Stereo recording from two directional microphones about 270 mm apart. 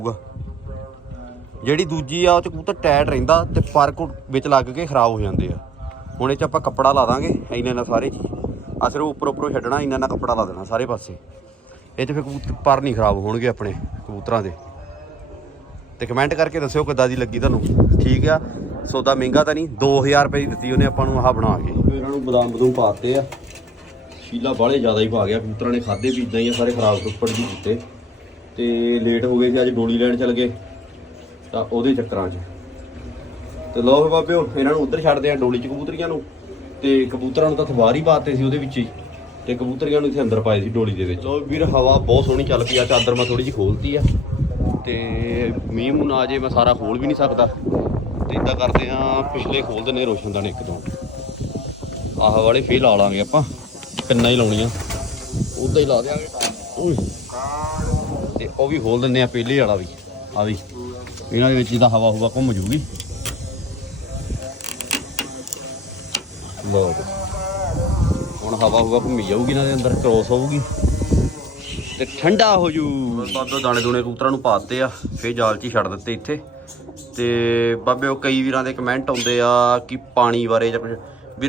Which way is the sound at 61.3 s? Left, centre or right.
Centre.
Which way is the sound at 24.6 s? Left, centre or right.
Left.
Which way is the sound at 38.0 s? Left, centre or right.
Centre.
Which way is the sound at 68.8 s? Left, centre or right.
Centre.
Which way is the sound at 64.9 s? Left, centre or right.
Centre.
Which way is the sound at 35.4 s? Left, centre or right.
Centre.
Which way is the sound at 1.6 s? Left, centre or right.
Centre.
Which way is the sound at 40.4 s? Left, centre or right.
Right.